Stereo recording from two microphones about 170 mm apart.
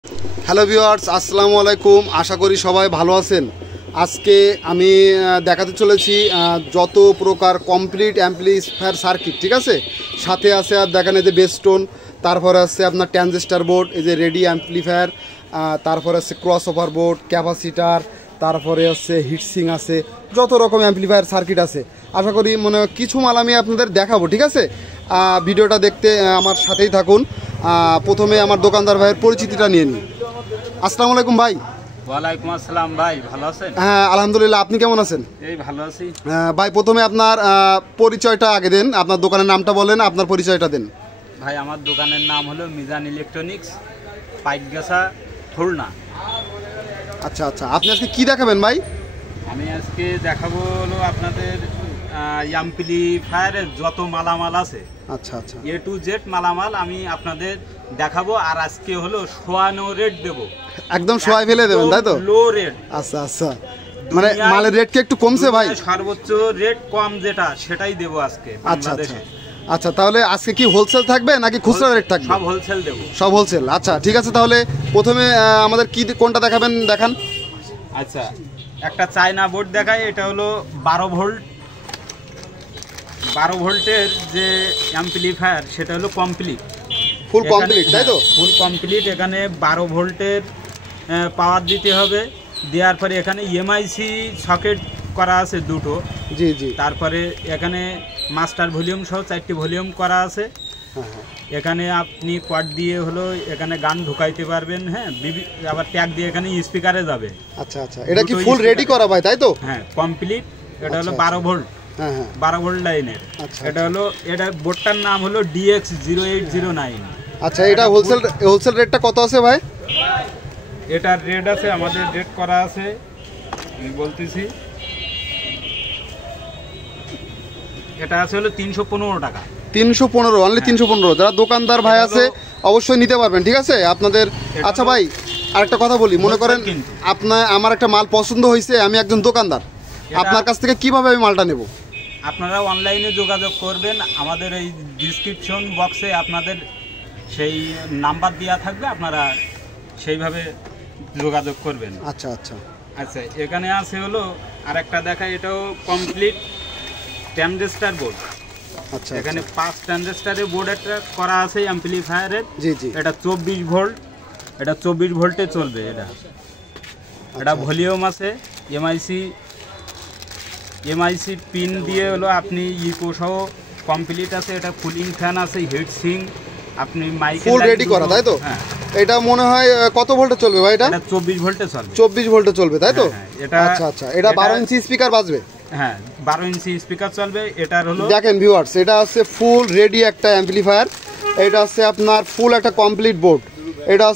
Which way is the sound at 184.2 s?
20° left (ahead or behind).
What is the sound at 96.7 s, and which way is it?
Speech, 15° left (ahead or behind).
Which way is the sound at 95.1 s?
20° left (ahead or behind).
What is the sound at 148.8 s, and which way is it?
A man's voice, 5° right (ahead or behind).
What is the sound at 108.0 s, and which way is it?
Speech, centre (ahead or behind).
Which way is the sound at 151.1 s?
Centre (ahead or behind).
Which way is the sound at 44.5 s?
Centre (ahead or behind).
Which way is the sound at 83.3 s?
10° left (ahead or behind).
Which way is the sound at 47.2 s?
Centre (ahead or behind).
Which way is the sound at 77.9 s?
25° left (ahead or behind).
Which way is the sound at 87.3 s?
5° left (ahead or behind).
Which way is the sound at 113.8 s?
20° left (ahead or behind).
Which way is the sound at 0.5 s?
5° right (ahead or behind).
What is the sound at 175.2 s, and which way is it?
Speech, 10° left (ahead or behind).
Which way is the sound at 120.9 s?
10° left (ahead or behind).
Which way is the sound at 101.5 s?
15° left (ahead or behind).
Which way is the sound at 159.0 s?
Centre (ahead or behind).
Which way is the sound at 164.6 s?
20° left (ahead or behind).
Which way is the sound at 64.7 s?
Centre (ahead or behind).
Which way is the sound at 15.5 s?
Centre (ahead or behind).